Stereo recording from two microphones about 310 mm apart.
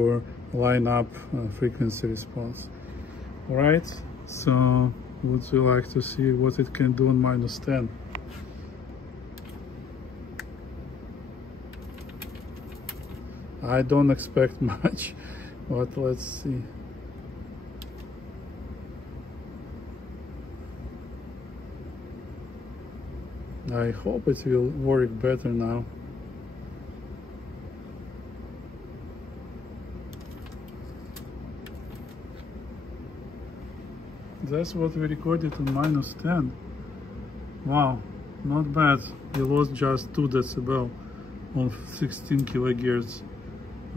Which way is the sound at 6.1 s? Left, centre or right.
Centre.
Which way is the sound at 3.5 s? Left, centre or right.
Centre.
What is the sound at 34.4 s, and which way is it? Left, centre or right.
Speech, centre.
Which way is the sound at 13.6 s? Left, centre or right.
Centre.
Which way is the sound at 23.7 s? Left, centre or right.
Centre.